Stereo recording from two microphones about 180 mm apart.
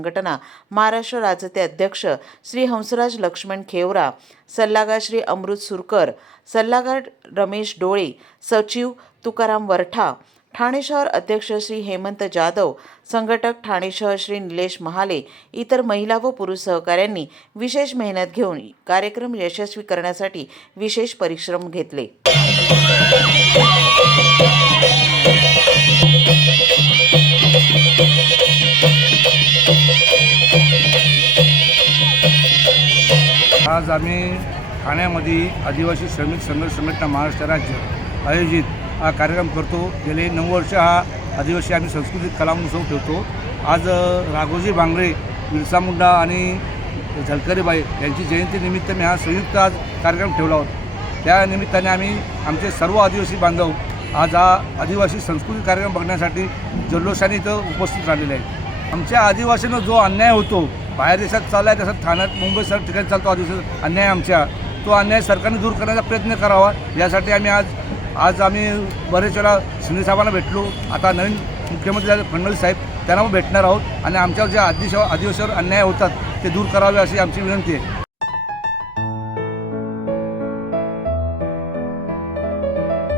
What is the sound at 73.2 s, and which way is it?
Speech, 10° left (ahead or behind).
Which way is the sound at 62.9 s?
20° left (ahead or behind).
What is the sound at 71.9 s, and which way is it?
Speech, 20° left (ahead or behind).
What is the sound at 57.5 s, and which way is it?
Speech, 5° left (ahead or behind).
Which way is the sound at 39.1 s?
5° left (ahead or behind).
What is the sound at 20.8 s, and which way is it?
Speech, 5° right (ahead or behind).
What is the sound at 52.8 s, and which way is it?
Speech, 10° left (ahead or behind).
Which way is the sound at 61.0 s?
20° left (ahead or behind).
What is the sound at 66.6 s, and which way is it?
Speech, 20° left (ahead or behind).